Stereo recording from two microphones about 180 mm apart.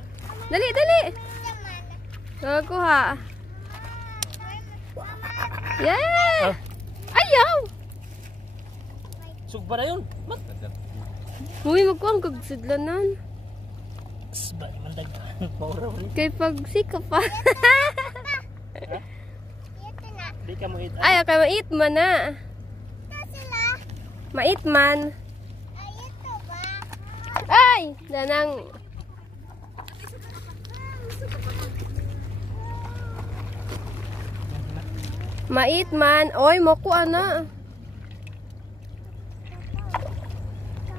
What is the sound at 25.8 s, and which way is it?
Children playing, 35° left (ahead or behind).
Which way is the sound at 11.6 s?
Centre (ahead or behind).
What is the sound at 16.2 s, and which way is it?
Speech, 5° right (ahead or behind).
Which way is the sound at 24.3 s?
10° right (ahead or behind).